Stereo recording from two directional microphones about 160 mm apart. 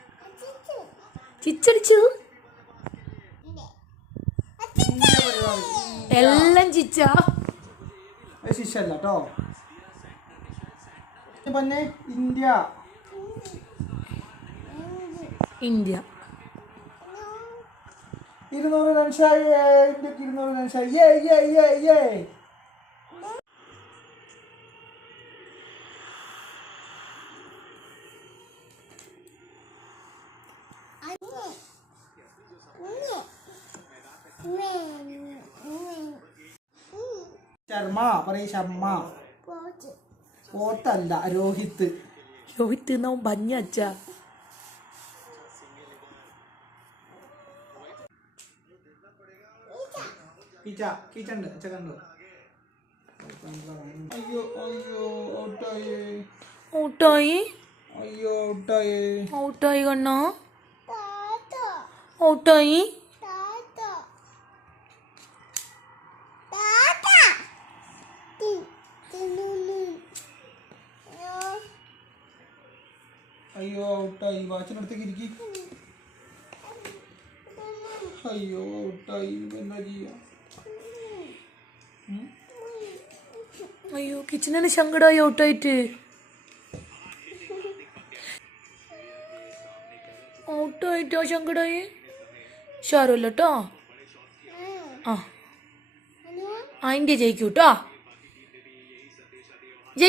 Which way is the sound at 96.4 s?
20° left (ahead or behind).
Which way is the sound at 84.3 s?
15° left (ahead or behind).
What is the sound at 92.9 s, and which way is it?
A woman's voice, centre (ahead or behind).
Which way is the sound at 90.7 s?
Centre (ahead or behind).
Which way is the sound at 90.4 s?
15° left (ahead or behind).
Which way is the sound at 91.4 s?
5° left (ahead or behind).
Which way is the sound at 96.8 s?
Centre (ahead or behind).